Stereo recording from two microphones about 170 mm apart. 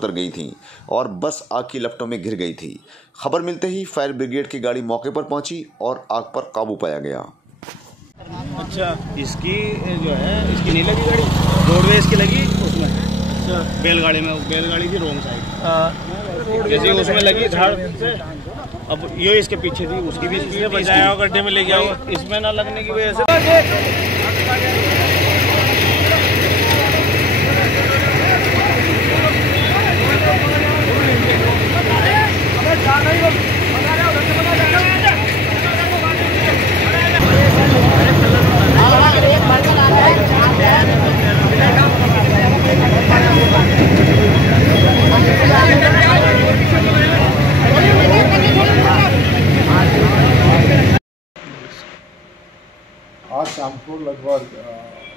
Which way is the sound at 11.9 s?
55° right (ahead or behind).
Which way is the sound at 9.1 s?
65° right (ahead or behind).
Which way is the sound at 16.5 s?
55° right (ahead or behind).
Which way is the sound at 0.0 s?
5° left (ahead or behind).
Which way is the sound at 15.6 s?
25° right (ahead or behind).